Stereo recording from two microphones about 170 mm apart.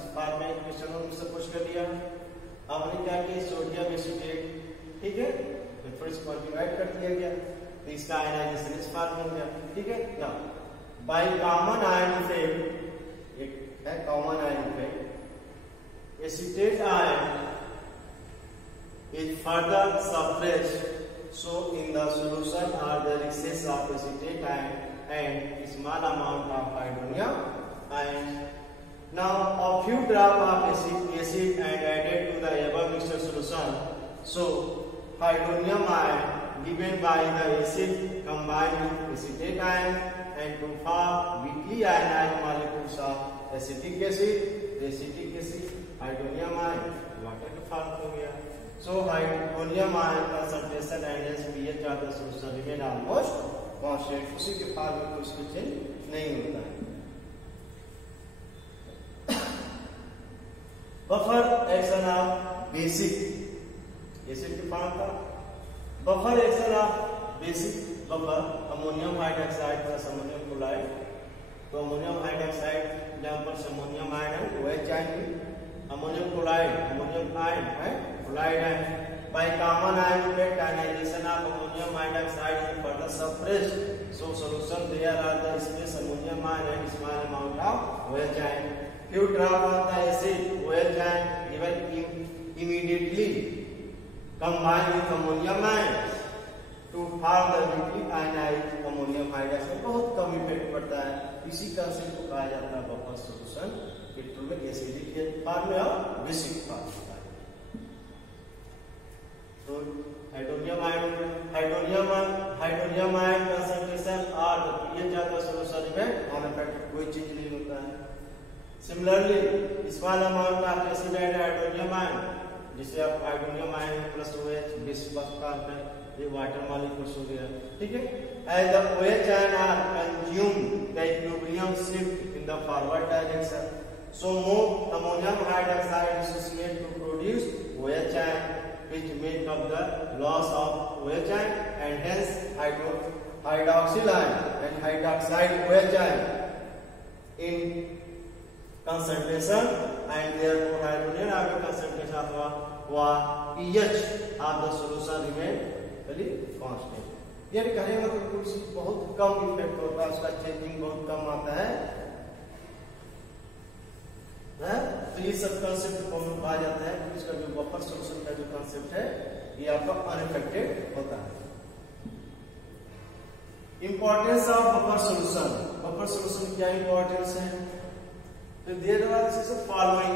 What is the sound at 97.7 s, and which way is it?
Mantra, centre (ahead or behind).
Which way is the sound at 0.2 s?
Centre (ahead or behind).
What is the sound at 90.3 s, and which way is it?
Mantra, centre (ahead or behind).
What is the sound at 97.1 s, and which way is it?
A man's voice, 15° left (ahead or behind).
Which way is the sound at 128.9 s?
Centre (ahead or behind).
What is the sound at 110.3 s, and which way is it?
Mantra, centre (ahead or behind).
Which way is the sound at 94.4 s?
Centre (ahead or behind).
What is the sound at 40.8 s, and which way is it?
Mantra, centre (ahead or behind).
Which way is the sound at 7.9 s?
Centre (ahead or behind).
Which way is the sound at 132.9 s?
Centre (ahead or behind).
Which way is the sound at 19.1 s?
Centre (ahead or behind).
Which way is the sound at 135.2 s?
15° left (ahead or behind).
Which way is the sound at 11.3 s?
Centre (ahead or behind).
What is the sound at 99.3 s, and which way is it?
A man's voice, 20° left (ahead or behind).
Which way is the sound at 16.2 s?
Centre (ahead or behind).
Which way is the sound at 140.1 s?
Centre (ahead or behind).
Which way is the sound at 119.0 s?
Centre (ahead or behind).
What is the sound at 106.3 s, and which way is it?
Mantra, centre (ahead or behind).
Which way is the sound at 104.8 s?
20° left (ahead or behind).